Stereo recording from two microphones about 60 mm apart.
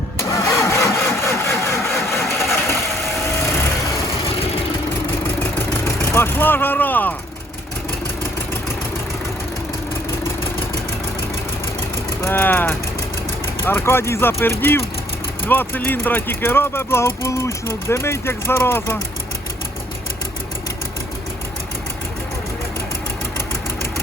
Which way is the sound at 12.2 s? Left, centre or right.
Left.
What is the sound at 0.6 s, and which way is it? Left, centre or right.
Vehicle, left.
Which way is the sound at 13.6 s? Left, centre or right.
Left.